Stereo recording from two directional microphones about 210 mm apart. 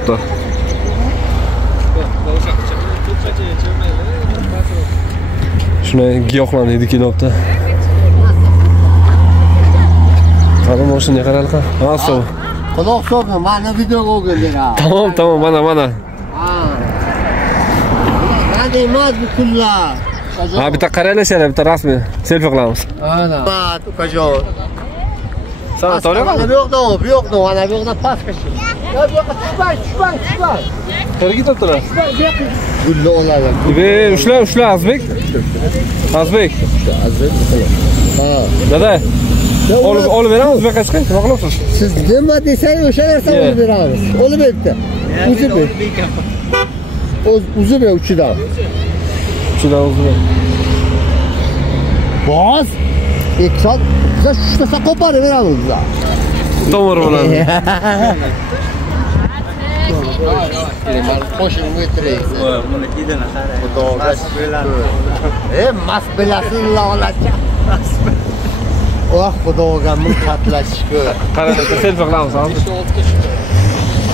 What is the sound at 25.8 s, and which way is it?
Speech, 10° left (ahead or behind).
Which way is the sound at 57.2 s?
25° left (ahead or behind).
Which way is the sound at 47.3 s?
45° left (ahead or behind).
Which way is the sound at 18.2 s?
40° right (ahead or behind).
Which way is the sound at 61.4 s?
45° right (ahead or behind).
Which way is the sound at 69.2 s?
30° right (ahead or behind).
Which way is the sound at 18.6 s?
35° right (ahead or behind).